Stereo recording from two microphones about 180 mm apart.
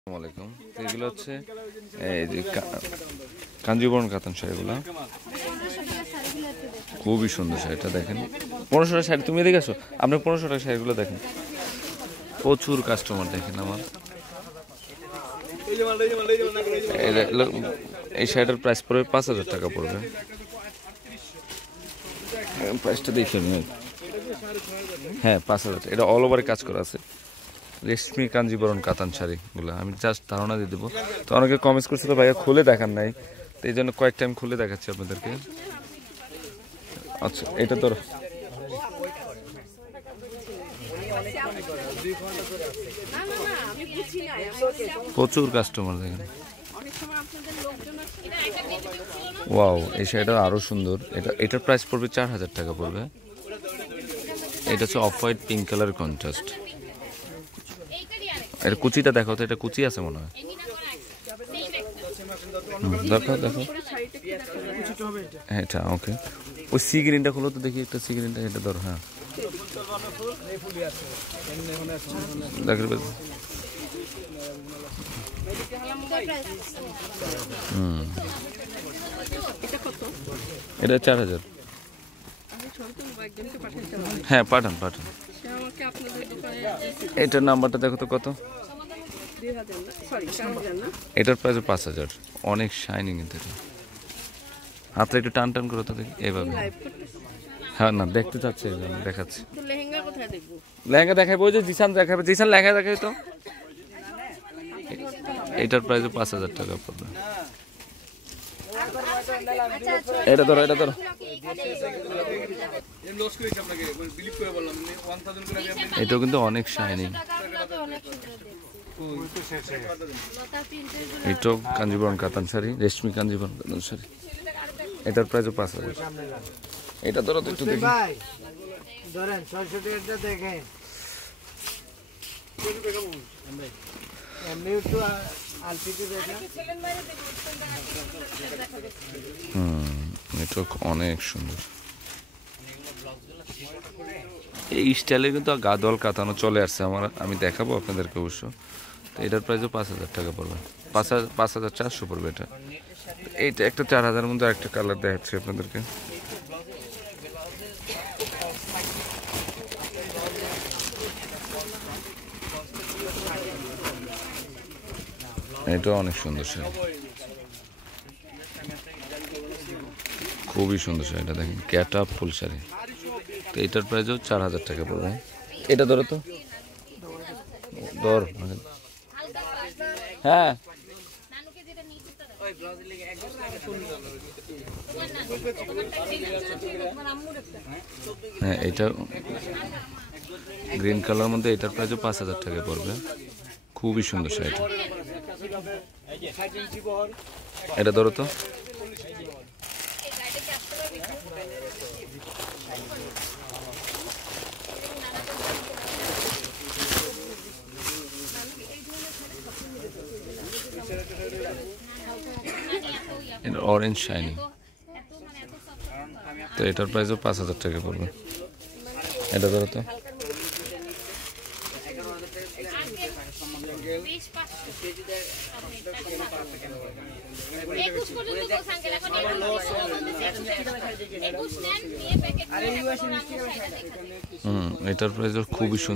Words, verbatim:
আসসালামু আলাইকুম। এগুলো হচ্ছে এই যে কাঞ্জিবরণ কাতান শাড়িগুলো, খুবই সুন্দর শাড়িটা দেখেন। পনেরোশো টাকা শাড়ি, তুমি এদিকে আসো, আপনি পনেরোশো টাকা শাড়িগুলো দেখেন, প্রচুর কাস্টমার দেখেন আমার। এই শাড়িটার প্রাইস পড়বে পাঁচ হাজার টাকা পড়বে। প্রাইসটা দেখে নিন, হ্যাঁ পাঁচ হাজার। এটা অল ওভারে কাজ করা আছে, রেশমি কাঞ্জিবরণ কাতান শাড়িগুলো। আমি জাস্ট ধারণা দিয়ে দেবো। তো অনেকে কমেন্টস করছিল ভাইয়া খুলে দেখান নাই, তো এই জন্য কয়েক টাইম খুলে দেখাচ্ছি আপনাদেরকে। আচ্ছা এটা তো প্রচুর কাস্টমার দেখেন। ওয়াও, এই শাড়িটা আরো সুন্দর। এটা এটার প্রাইস পড়বে চার হাজার টাকা পড়বে। এটা হচ্ছে off white pink colour contrast. এটা কুচিটা দেখো তো, এটা কুচি আছে মনে হয়, দেখো দেখো। হ্যাঁ এটা ওকে। ওই সি গ্রিনটা খুলো তো দেখি, একটা সি গ্রিনটা, এটা ধরো। হ্যাঁ হুম এটা চার হাজার। হ্যাঁ পাঠান পাঠান। এটার নাম্বারটা দেখো তো কত। এটার প্রাইস পাঁচ হাজার। অনেক শাইনিং। হাতটা একটু টান টান করো তো দেখি, এইভাবে। হ্যাঁ না দেখতে চাচ্ছে, দেখাচ্ছি। লেহেঙ্গা দেখাবো, ওই যে জিসান দেখাবে, জিসান লেহেঙ্গা দেখাবে তো। এটার প্রাইস পাঁচ হাজার টাকা পড়বে। এটা ধরো, এটা ধরো। এটাও কিন্তু অনেক শাইনিং। এটাও কাঞ্জিবরণ কাতান শাড়ি, রেশমি কাঞ্জিবরণ কাতান শাড়ি। এটার প্রাইসও পাঁচ হাজার। এটা ধরো তো একটু দেখি। হুম এটা অনেক সুন্দর। এই স্টাইলে কিন্তু গাদোয়াল কাতানো চলে আসছে আমার, আমি দেখাবো আপনাদেরকে অবশ্য। তো এটার প্রাইসও পাঁচ হাজার টাকা পড়বে, পাঁচ হাজার পাঁচ হাজার চারশো পড়বে এটা। এইটা একটা চার হাজার মধ্যে একটা কালার দেখাচ্ছি আপনাদেরকে। এটা অনেক সুন্দর শাড়ি, খুবই সুন্দর শাড়িটা দেখেন, ক্যাট আপ ফুল শাড়ি। তো এটার প্রাইসও চার হাজার টাকা পড়বে। এটা ধরো তো, ধর। হ্যাঁ হ্যাঁ এটা গ্রিন কালার মধ্যে, এটার প্রাইসও পাঁচ হাজার টাকা পড়বে। খুবই সুন্দর শাড়িটা। এটা ধরো তো। এটা অরেঞ্জ শাইনিং। তো এটার প্রাইসও পাঁচ হাজার টাকা পড়বে। এটা ধরো তো। হুম এটার প্রাইস খুবই সুন্দর।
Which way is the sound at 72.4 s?
20° left (ahead or behind).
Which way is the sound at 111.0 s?
65° left (ahead or behind).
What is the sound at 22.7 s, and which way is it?
Speech, 25° left (ahead or behind).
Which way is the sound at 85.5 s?
55° left (ahead or behind).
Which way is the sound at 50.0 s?
15° left (ahead or behind).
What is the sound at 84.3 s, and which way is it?
Speech, centre (ahead or behind).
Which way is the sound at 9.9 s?
Centre (ahead or behind).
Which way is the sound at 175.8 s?
35° right (ahead or behind).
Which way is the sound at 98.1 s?
25° left (ahead or behind).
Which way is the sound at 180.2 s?
30° left (ahead or behind).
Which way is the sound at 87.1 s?
20° left (ahead or behind).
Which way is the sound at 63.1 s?
10° right (ahead or behind).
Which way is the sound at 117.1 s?
50° left (ahead or behind).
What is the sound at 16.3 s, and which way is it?
Speech, 45° left (ahead or behind).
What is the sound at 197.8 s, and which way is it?
Speech, centre (ahead or behind).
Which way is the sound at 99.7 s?
65° left (ahead or behind).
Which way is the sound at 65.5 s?
10° left (ahead or behind).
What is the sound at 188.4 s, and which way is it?
Speech, centre (ahead or behind).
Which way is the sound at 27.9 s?
20° left (ahead or behind).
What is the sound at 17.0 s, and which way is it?
Speech, 5° left (ahead or behind).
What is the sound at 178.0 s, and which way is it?
Speech, 5° left (ahead or behind).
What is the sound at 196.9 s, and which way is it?
Speech, 55° left (ahead or behind).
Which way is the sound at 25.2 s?
40° left (ahead or behind).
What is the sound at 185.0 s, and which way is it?
Speech, 60° left (ahead or behind).